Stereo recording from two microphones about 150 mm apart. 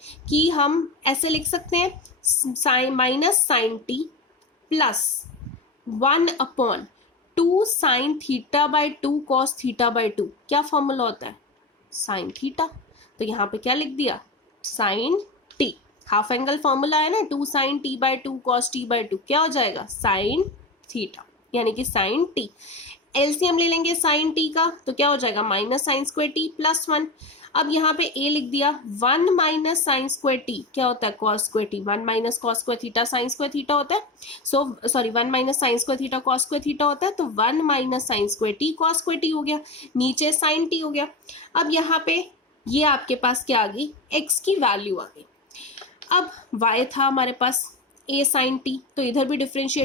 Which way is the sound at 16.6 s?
45° left (ahead or behind).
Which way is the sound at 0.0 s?
45° left (ahead or behind).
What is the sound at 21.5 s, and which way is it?
A woman's voice, 50° left (ahead or behind).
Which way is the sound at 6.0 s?
50° left (ahead or behind).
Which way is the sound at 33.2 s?
45° left (ahead or behind).